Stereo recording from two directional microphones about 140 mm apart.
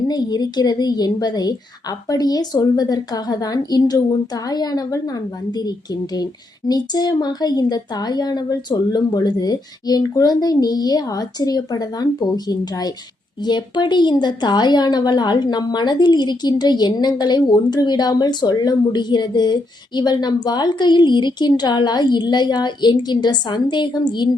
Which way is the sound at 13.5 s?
35° left (ahead or behind).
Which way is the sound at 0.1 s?
30° left (ahead or behind).